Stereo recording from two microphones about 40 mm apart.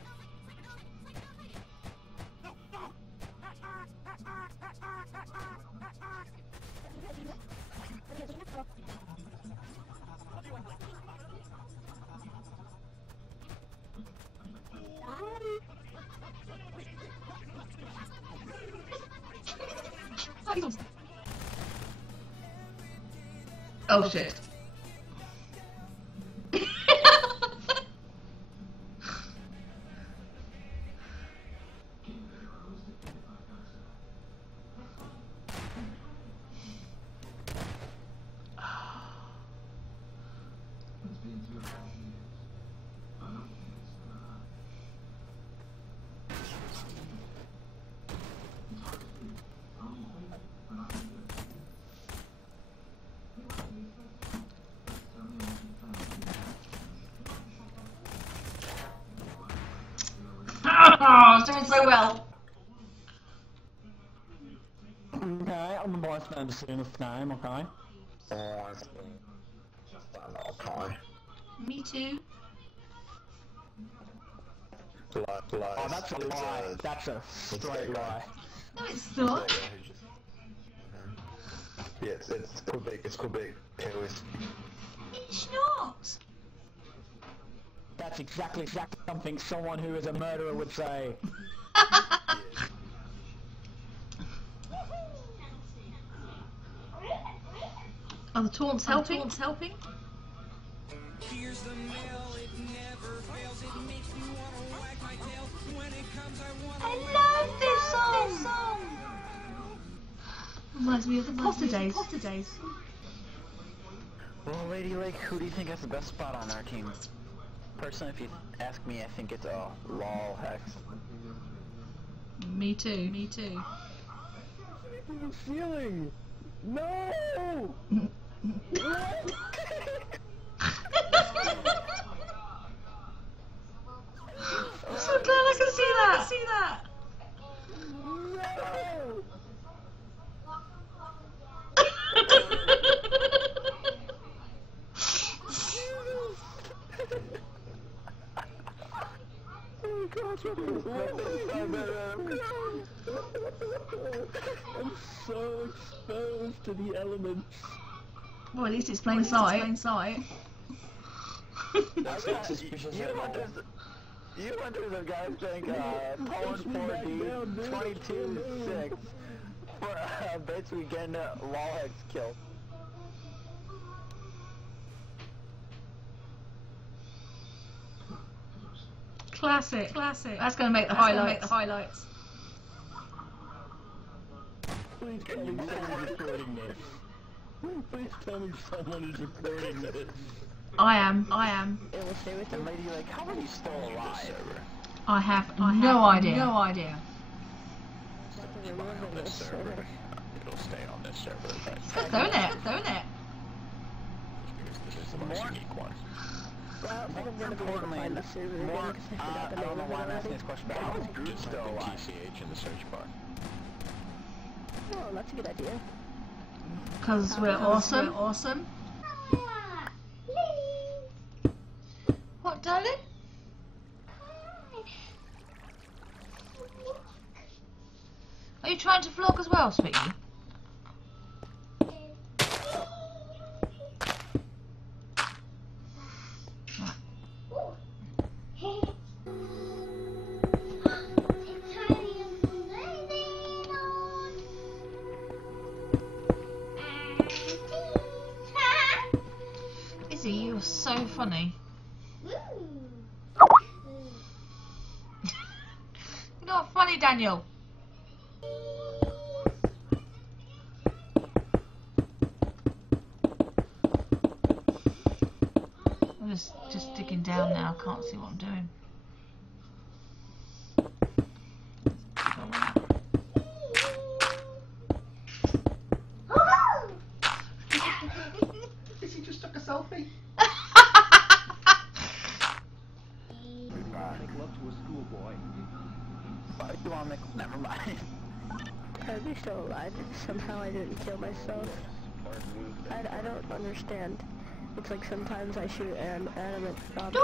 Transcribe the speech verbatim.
Oh shit. Oh, doing so well. Okay, I'm the boss man to see this game, okay? Oh, okay. Me too. Lie, lie. Oh, that's a lie. That's a straight lie. No, it's not. Yes, it's Quebec. It's Quebec. It's not. That's exactly, exactly something someone who is a murderer would say. Are the taunts helping? Taunts helping? Here's the mail, it never fails. It makes me want to wag my tail. When it comes, I want to I love this song. song. Reminds me of the Potter days. Potter days. Well, Lady Lake, who do you think has the best spot on our team? Personally, if you ask me, I think it's a lol Hex. Me too. Me too. I'm feeling. No. I'm so glad I can see that. See that. I'm so exposed to the elements. Well, at least it's plain sight. Plain sight. That's not suspicious. You wonder, you wonder the guys think uh, Poland four D twenty-two six for uh, basically getting a Lawhex kill. Classic, classic. That's gonna make the That's highlights. Make the highlights. Please tell me someone is recording this. Please tell me someone is recording this. I am. I am. It will stay with the lady. Like, how are you still alive? I have I no have idea. No idea. It'll stay on this server. It'll stay on this server. It's good, though, isn't it? Though, isn't it? This is the most unique one. Well, more importantly, more, uh, I don't know why I'm asking this question, but how is Groot still alive? T C H in the search bar. Oh, that's a good idea. Because we're awesome. We're awesome. What, darling? Are you trying to vlog as well, sweetie? You're so funny. You know what funny, Daniel? I'm just just digging down now. I can't see what I'm doing. Never mind. I'd be still alive. Somehow I didn't kill myself. I, I don't understand. It's like sometimes I shoot an animate. Um,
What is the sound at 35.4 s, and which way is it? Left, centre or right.
Gunshot, centre.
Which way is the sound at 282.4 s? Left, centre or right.
Centre.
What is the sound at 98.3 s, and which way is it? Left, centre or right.
A woman's voice, centre.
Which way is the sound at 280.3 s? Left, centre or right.
Centre.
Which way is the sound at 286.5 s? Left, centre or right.
Centre.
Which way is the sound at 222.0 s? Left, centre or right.
Centre.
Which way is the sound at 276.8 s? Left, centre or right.
Centre.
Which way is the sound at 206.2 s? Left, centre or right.
Centre.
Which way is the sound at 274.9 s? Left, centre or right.
Centre.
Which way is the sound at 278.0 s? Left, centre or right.
Centre.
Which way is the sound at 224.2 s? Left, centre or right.
Centre.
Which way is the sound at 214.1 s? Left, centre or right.
Centre.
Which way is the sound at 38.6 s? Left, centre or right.
Centre.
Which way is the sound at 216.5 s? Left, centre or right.
Centre.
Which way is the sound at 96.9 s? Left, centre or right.
Centre.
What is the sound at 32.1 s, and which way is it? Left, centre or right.
Music, centre.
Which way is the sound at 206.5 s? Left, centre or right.
Centre.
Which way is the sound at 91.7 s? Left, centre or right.
Centre.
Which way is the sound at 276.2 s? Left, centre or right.
Centre.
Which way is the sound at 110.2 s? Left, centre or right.
Centre.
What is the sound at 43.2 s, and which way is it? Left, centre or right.
Music, centre.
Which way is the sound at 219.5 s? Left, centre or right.
Centre.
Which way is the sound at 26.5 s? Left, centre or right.
Centre.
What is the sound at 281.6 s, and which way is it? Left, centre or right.
Chicken, centre.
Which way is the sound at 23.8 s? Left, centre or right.
Centre.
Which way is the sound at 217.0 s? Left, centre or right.
Centre.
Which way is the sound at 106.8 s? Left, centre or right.
Centre.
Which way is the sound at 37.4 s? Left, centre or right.
Centre.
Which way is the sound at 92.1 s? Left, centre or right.
Centre.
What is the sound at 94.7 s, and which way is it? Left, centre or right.
Pigeon, centre.